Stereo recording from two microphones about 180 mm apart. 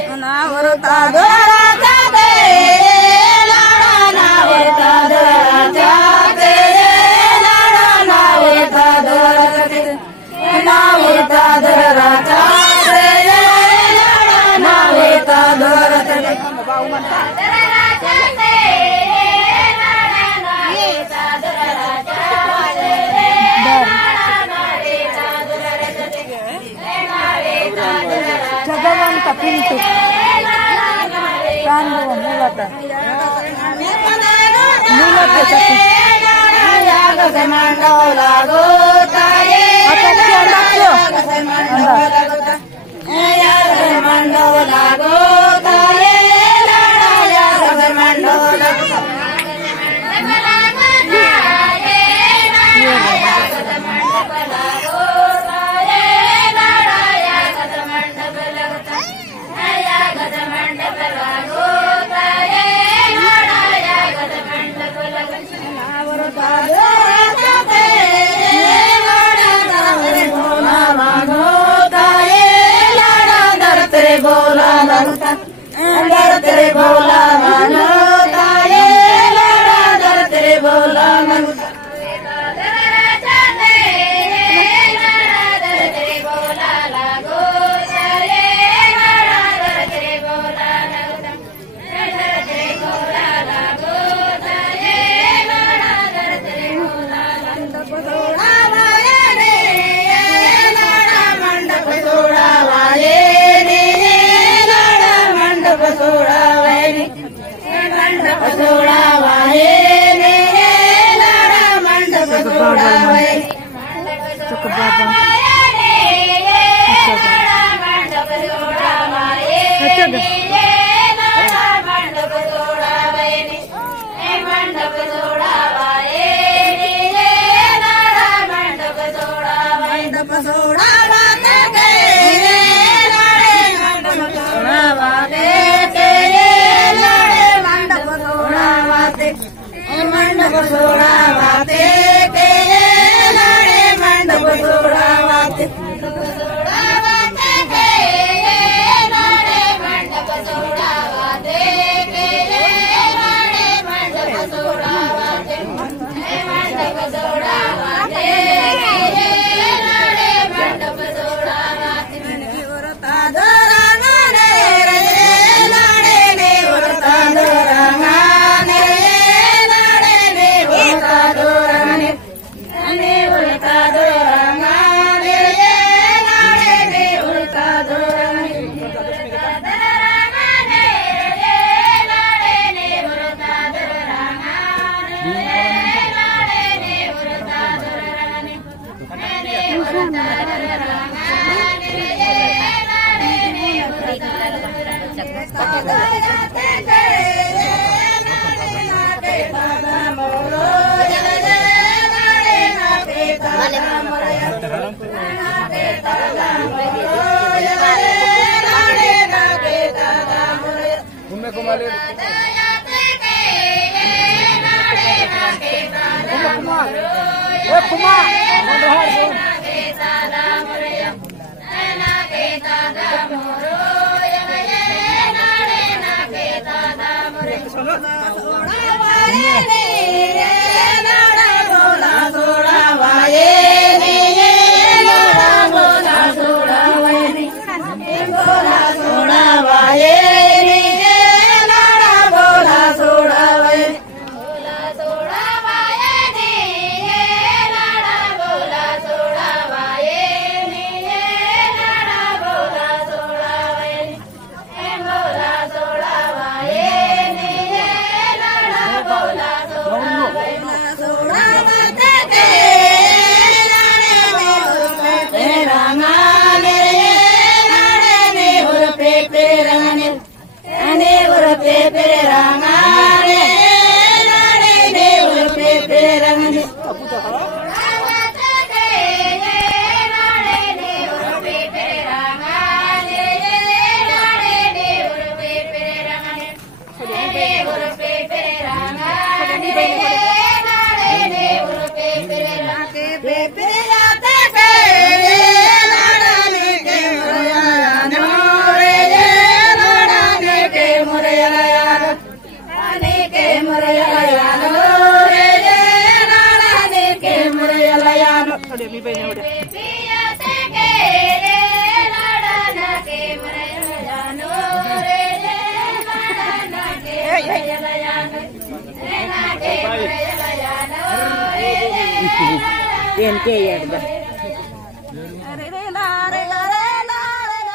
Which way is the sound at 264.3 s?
50° left (ahead or behind).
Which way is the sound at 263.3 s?
50° left (ahead or behind).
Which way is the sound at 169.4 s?
60° left (ahead or behind).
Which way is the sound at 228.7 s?
50° left (ahead or behind).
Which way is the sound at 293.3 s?
40° left (ahead or behind).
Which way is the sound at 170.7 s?
35° left (ahead or behind).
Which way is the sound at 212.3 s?
60° left (ahead or behind).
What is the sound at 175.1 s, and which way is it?
Singing, 65° left (ahead or behind).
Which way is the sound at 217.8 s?
60° left (ahead or behind).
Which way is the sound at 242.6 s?
45° left (ahead or behind).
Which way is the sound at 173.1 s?
70° left (ahead or behind).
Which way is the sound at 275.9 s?
35° left (ahead or behind).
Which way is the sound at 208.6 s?
60° left (ahead or behind).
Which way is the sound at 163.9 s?
65° left (ahead or behind).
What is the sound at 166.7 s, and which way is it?
Carnatic music, 35° left (ahead or behind).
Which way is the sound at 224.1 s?
65° left (ahead or behind).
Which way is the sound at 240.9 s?
45° left (ahead or behind).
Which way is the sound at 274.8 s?
30° left (ahead or behind).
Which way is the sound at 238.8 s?
40° left (ahead or behind).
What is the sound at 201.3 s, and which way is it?
Singing, 60° left (ahead or behind).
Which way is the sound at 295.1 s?
60° left (ahead or behind).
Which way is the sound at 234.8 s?
35° left (ahead or behind).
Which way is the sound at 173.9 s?
65° left (ahead or behind).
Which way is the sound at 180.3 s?
65° left (ahead or behind).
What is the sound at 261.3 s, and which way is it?
Child singing, 55° left (ahead or behind).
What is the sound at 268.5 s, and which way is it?
Mantra, 30° left (ahead or behind).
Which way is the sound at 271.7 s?
40° left (ahead or behind).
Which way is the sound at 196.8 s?
55° left (ahead or behind).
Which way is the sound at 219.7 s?
65° left (ahead or behind).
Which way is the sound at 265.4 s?
35° left (ahead or behind).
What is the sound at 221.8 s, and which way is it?
Music, 65° left (ahead or behind).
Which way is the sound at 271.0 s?
50° left (ahead or behind).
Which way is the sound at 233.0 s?
45° left (ahead or behind).